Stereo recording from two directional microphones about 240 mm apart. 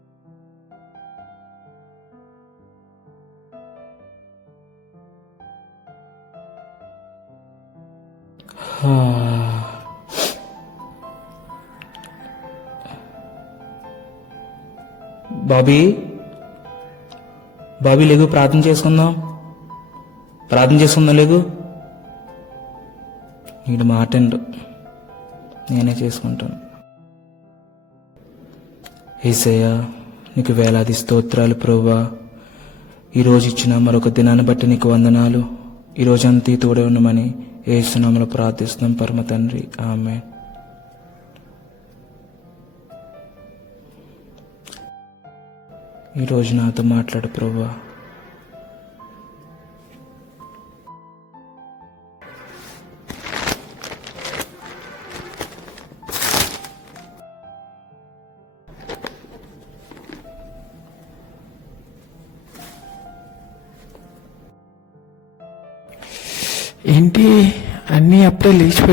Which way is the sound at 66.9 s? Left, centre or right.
Left.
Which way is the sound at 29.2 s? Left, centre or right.
Left.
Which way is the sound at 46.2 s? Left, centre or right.
Left.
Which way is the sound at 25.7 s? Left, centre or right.
Left.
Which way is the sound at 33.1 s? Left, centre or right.
Left.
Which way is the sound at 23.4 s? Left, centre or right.
Left.